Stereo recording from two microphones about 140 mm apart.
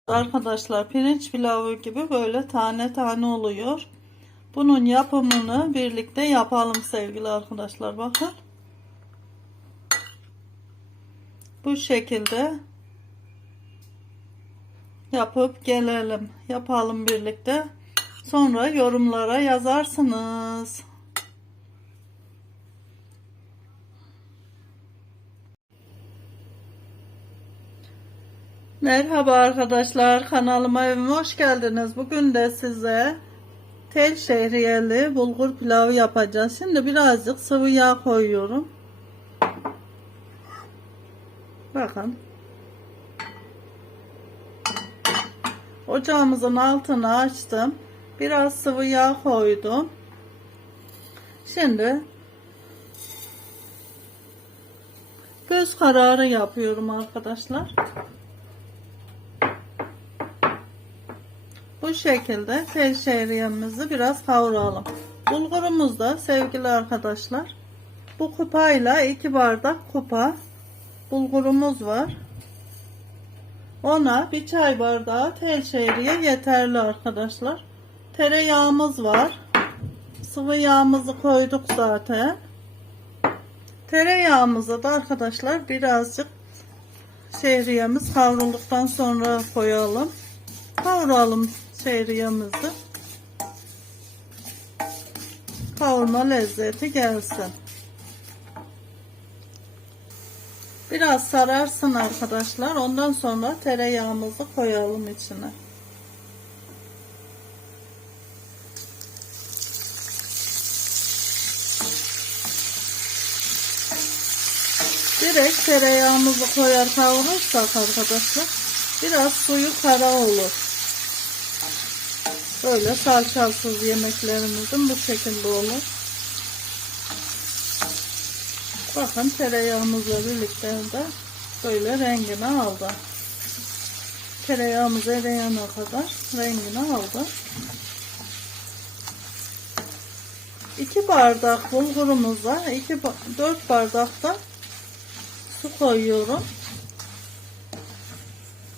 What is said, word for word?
Arkadaşlar pirinç pilavı gibi böyle tane tane oluyor. Bunun yapımını birlikte yapalım sevgili arkadaşlar. Bakın. Bu şekilde yapıp gelelim. Yapalım birlikte. Sonra yorumlara yazarsınız. Merhaba arkadaşlar, kanalıma, evime hoş geldiniz. Bugün de size tel şehriyeli bulgur pilavı yapacağız. Şimdi birazcık sıvı yağ koyuyorum. Bakın. Ocağımızın altını açtım. Biraz sıvı yağ koydum. Şimdi göz kararı yapıyorum arkadaşlar. Bu şekilde tel şehriyemizi biraz kavuralım. Bulgurumuz da sevgili arkadaşlar, bu kupayla iki bardak kupa bulgurumuz var. Ona bir çay bardağı tel şehriye yeterli arkadaşlar. Tereyağımız var. Sıvı yağımızı koyduk zaten. Tereyağımızı da arkadaşlar birazcık şehriyemiz kavrulduktan sonra koyalım. Kavuralım şehriyemizi. Kavurma lezzeti gelsin. Biraz sararsın arkadaşlar. Ondan sonra tereyağımızı koyalım içine. Direkt tereyağımızı koyar kavurursak arkadaşlar biraz suyu kara olur. Böyle salçasız yemeklerimizin bu şekilde olur. Bakın tereyağımızla birlikte de böyle rengini aldı. Tereyağımız eriyene kadar rengini aldı. iki bardak bulgurumuza dört bardak da su koyuyorum.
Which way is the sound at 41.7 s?
15° right (ahead or behind).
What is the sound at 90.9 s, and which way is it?
Speech, 20° left (ahead or behind).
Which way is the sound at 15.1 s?
Centre (ahead or behind).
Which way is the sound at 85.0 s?
25° left (ahead or behind).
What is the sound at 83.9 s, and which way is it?
Speech, 15° right (ahead or behind).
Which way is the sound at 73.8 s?
20° right (ahead or behind).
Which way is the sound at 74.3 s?
35° right (ahead or behind).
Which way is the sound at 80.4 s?
35° right (ahead or behind).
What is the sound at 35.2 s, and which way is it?
Speech, 40° right (ahead or behind).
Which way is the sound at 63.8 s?
20° right (ahead or behind).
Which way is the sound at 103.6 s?
20° left (ahead or behind).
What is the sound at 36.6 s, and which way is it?
A woman's voice, 30° right (ahead or behind).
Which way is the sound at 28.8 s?
Centre (ahead or behind).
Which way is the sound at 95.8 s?
20° left (ahead or behind).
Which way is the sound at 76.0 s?
25° right (ahead or behind).